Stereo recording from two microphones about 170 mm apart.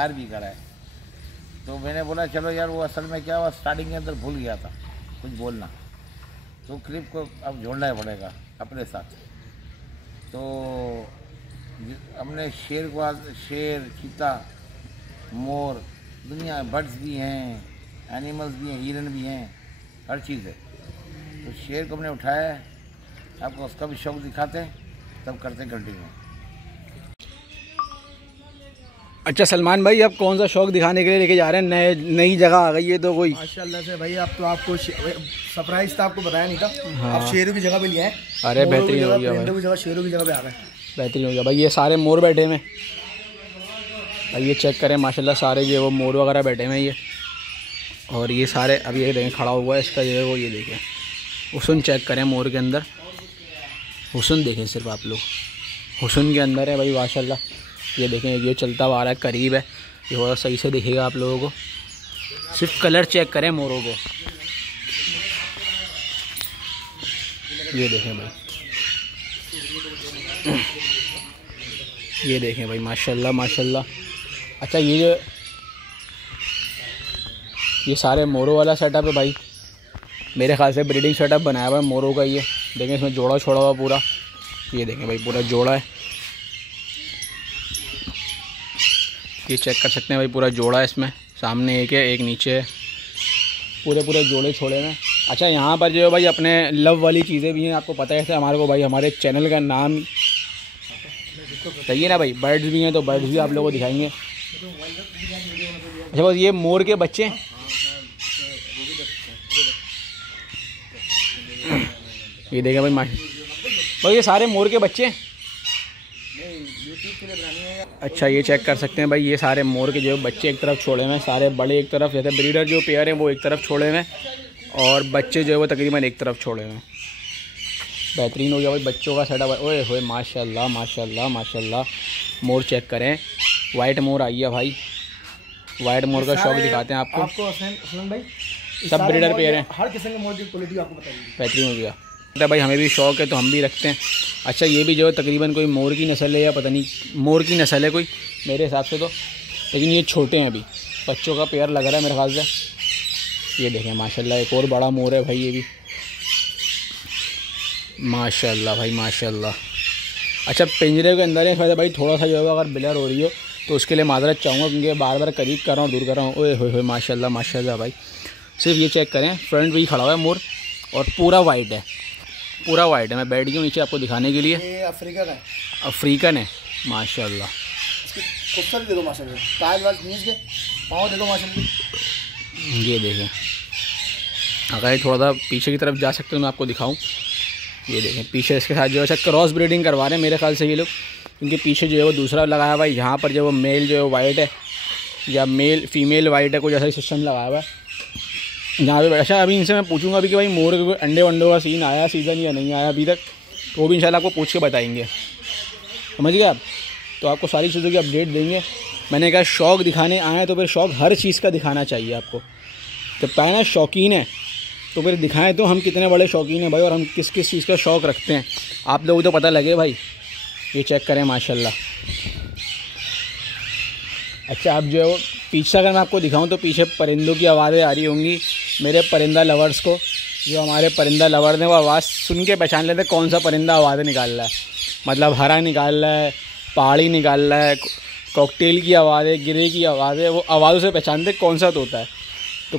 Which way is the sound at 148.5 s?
35° left (ahead or behind).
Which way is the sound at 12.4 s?
30° right (ahead or behind).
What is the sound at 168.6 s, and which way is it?
Speech, 30° left (ahead or behind).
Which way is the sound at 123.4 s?
5° right (ahead or behind).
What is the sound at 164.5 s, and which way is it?
Speech, 35° left (ahead or behind).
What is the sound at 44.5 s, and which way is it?
Speech, 35° left (ahead or behind).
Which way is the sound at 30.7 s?
20° left (ahead or behind).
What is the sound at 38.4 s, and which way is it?
Speech, 10° left (ahead or behind).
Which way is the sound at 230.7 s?
35° left (ahead or behind).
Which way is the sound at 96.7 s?
40° left (ahead or behind).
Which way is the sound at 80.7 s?
10° left (ahead or behind).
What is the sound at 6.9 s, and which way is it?
Speech, 30° right (ahead or behind).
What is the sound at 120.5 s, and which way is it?
A man's voice, 25° left (ahead or behind).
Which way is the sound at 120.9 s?
40° left (ahead or behind).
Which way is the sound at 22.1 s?
30° right (ahead or behind).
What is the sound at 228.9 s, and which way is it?
Speech, 35° left (ahead or behind).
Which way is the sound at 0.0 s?
35° right (ahead or behind).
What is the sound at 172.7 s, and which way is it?
Speech, 15° left (ahead or behind).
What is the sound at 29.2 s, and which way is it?
Speech, 10° left (ahead or behind).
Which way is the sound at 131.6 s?
5° left (ahead or behind).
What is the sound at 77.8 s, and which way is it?
Speech, 30° left (ahead or behind).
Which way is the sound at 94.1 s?
35° left (ahead or behind).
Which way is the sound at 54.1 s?
35° left (ahead or behind).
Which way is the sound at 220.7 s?
35° left (ahead or behind).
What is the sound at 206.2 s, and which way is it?
Speech, 35° left (ahead or behind).